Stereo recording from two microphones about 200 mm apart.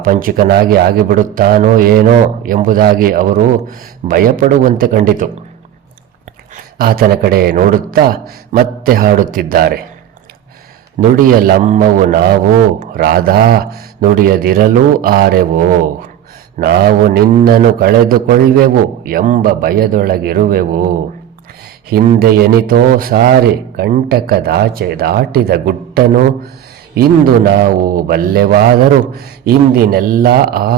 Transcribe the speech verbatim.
ಪಂಚಕನಾಗಿ ಆಗಿಬಿಡುತ್ತಾನೋ ಏನೋ ಎಂಬುದಾಗಿ ಅವರು ಭಯಪಡುವಂತೆ ಕಂಡಿತು. ಆತನ ಕಡೆ ನೋಡುತ್ತಾ ಮತ್ತೆ ಹಾಡುತ್ತಿದ್ದಾರೆ. ನುಡಿಯಲಮ್ಮವು ನಾವು ರಾಧಾ ನುಡಿಯದಿರಲು ಆರೆವೋ, ನಾವು ನಿನ್ನನ್ನು ಕಳೆದುಕೊಳ್ಳುವೆವು ಎಂಬ ಭಯದೊಳಗಿರುವೆವು. ಹಿಂದೆ ಎನಿತೋ ಸಾರಿ ಕಂಟಕ ದಾಚೆ ದಾಟಿದ ಗುಟ್ಟನು, ಇಂದು ನಾವು ಬಲ್ಲೆವಾದರೂ ಇಂದಿನೆಲ್ಲ ಆ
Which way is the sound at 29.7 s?
45° right (ahead or behind).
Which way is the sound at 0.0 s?
45° right (ahead or behind).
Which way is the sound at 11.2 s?
45° right (ahead or behind).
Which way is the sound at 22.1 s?
50° right (ahead or behind).